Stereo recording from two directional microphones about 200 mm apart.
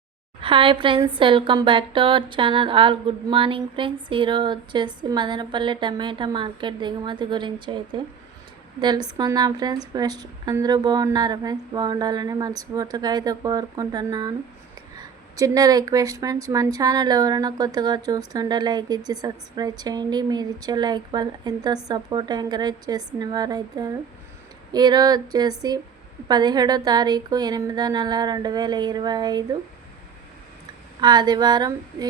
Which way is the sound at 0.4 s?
25° right (ahead or behind).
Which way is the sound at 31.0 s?
20° right (ahead or behind).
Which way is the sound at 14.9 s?
15° right (ahead or behind).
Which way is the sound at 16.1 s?
15° right (ahead or behind).